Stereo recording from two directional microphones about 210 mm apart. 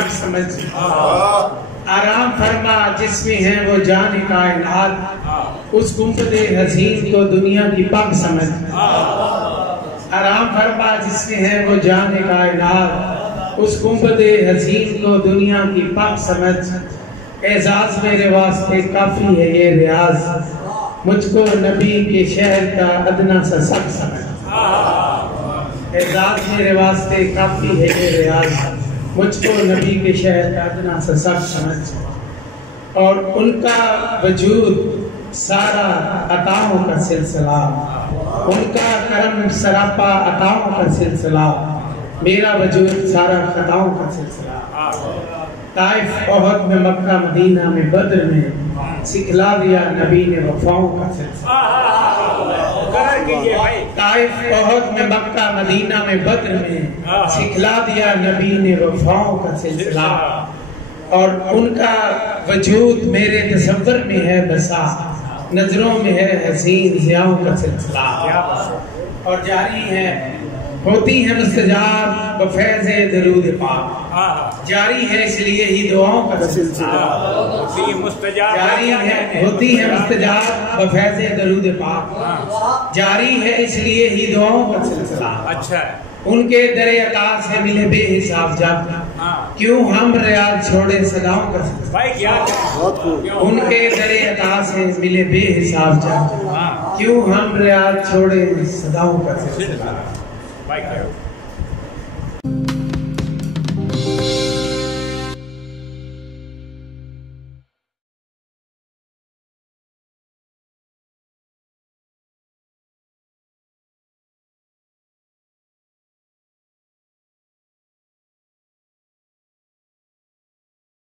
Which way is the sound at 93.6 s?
55° left (ahead or behind).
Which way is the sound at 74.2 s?
50° left (ahead or behind).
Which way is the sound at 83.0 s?
55° left (ahead or behind).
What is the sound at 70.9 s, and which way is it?
Speech, 55° left (ahead or behind).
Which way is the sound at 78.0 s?
50° left (ahead or behind).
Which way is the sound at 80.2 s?
55° left (ahead or behind).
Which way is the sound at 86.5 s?
55° left (ahead or behind).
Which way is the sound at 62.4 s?
55° left (ahead or behind).